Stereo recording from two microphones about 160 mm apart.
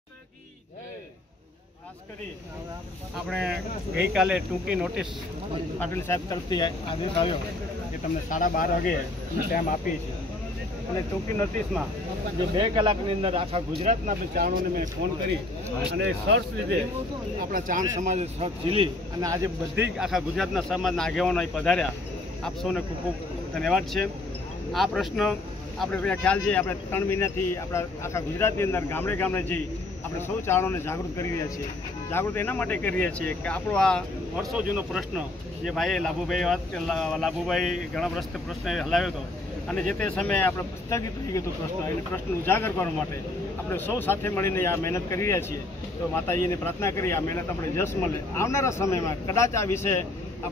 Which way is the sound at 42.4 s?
15° left (ahead or behind).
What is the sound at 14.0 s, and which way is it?
Speech, 65° right (ahead or behind).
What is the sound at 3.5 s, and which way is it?
Speech, 85° right.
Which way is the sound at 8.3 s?
55° left (ahead or behind).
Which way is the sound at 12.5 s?
30° right (ahead or behind).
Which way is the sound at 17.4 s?
60° right (ahead or behind).